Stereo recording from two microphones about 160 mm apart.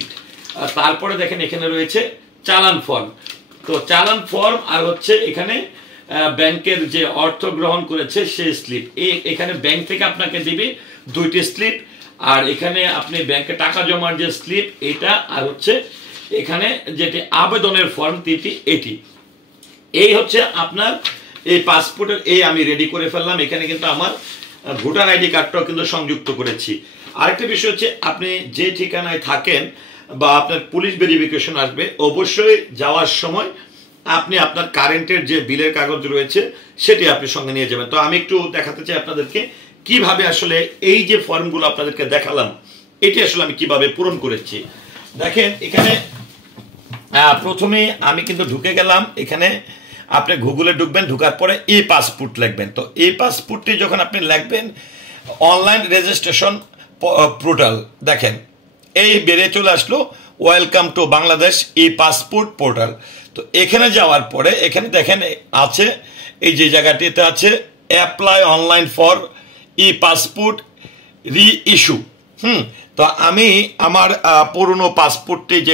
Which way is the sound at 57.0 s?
60° right (ahead or behind).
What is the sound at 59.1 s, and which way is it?
A man's voice, 55° right (ahead or behind).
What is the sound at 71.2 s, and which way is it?
A man's voice, 45° right (ahead or behind).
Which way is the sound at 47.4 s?
65° right (ahead or behind).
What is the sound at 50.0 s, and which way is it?
Speech, 70° right (ahead or behind).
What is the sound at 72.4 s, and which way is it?
A man's voice, 60° right (ahead or behind).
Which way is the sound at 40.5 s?
10° right (ahead or behind).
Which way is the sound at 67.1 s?
55° right (ahead or behind).